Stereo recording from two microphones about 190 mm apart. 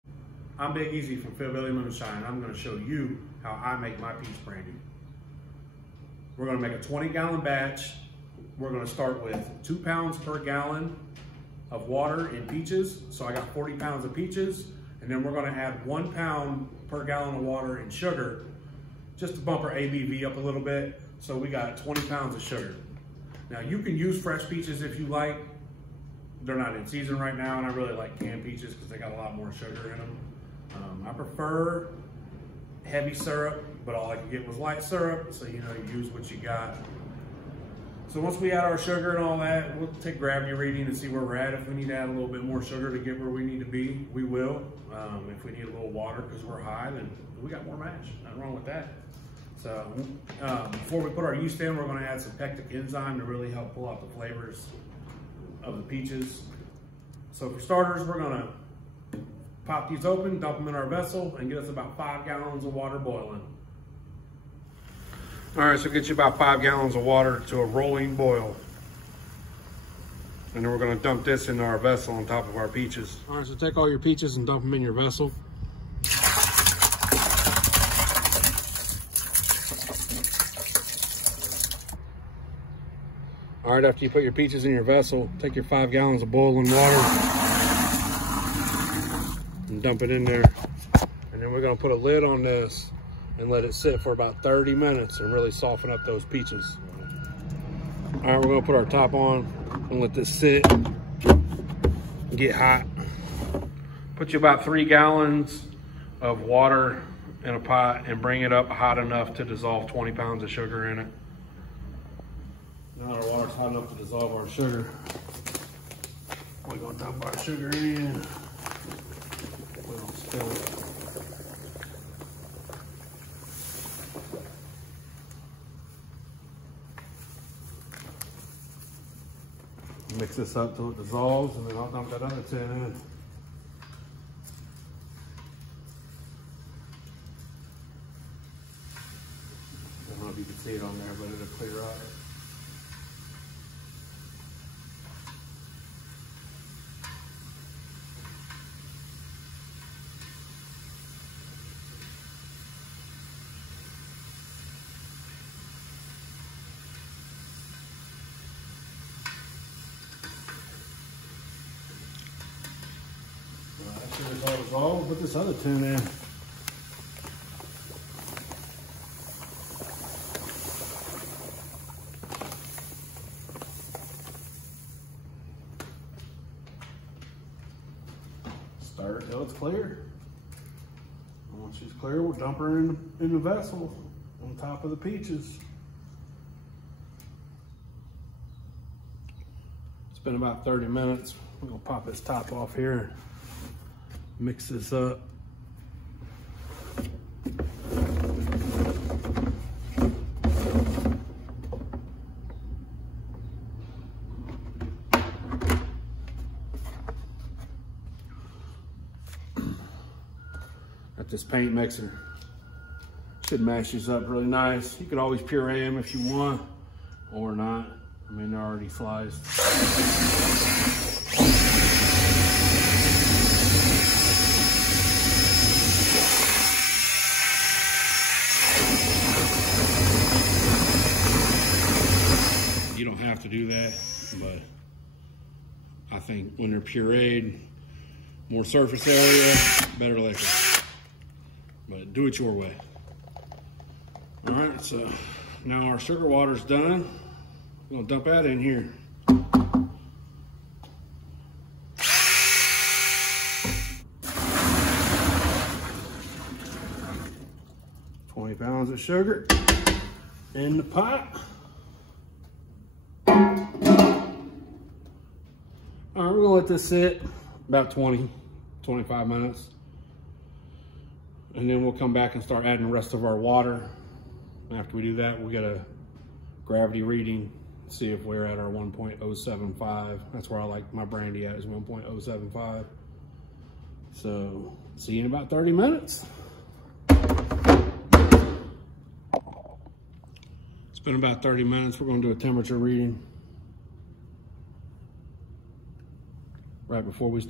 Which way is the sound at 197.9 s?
Centre (ahead or behind).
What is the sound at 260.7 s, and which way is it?
Speech, 35° left (ahead or behind).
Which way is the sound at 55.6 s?
10° right (ahead or behind).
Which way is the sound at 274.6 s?
30° left (ahead or behind).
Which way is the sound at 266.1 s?
30° left (ahead or behind).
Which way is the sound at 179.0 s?
25° left (ahead or behind).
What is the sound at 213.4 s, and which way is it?
Speech, 15° left (ahead or behind).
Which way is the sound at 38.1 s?
Centre (ahead or behind).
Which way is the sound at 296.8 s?
30° left (ahead or behind).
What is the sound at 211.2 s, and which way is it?
Speech, 20° left (ahead or behind).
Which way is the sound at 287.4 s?
Centre (ahead or behind).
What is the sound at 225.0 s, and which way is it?
Vehicle, centre (ahead or behind).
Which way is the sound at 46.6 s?
10° right (ahead or behind).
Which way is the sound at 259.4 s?
Centre (ahead or behind).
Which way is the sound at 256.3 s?
Centre (ahead or behind).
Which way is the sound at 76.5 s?
10° right (ahead or behind).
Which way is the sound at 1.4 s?
10° right (ahead or behind).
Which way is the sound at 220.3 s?
10° right (ahead or behind).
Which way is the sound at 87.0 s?
15° right (ahead or behind).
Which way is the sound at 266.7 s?
15° left (ahead or behind).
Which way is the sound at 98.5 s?
55° right (ahead or behind).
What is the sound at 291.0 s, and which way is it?
Speech, 35° left (ahead or behind).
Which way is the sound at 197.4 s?
15° right (ahead or behind).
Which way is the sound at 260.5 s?
20° left (ahead or behind).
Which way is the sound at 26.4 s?
10° right (ahead or behind).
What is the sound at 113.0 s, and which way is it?
Speech, 40° left (ahead or behind).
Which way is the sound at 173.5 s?
10° right (ahead or behind).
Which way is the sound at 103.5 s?
Centre (ahead or behind).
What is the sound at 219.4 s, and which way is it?
Drill, 15° right (ahead or behind).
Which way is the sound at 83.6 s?
60° right (ahead or behind).